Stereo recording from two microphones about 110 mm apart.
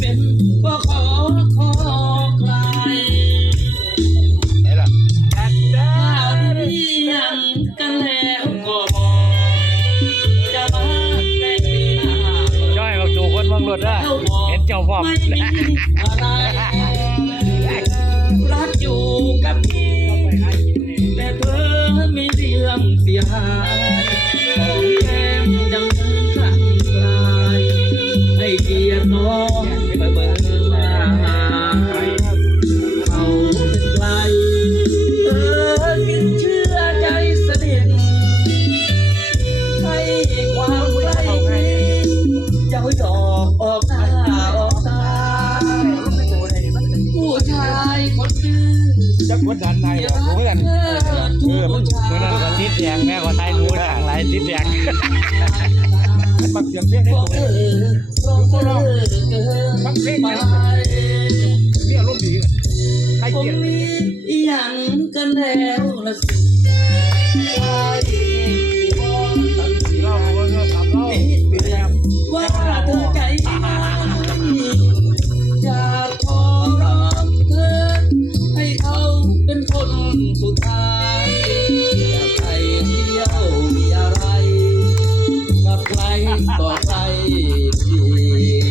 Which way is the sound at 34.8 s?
25° left (ahead or behind).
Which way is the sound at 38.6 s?
45° left (ahead or behind).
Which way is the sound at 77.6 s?
50° left (ahead or behind).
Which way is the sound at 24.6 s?
25° left (ahead or behind).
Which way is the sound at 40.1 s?
60° left (ahead or behind).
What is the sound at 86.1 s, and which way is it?
Music, 20° left (ahead or behind).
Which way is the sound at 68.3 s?
20° left (ahead or behind).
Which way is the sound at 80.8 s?
60° left (ahead or behind).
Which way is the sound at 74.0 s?
15° right (ahead or behind).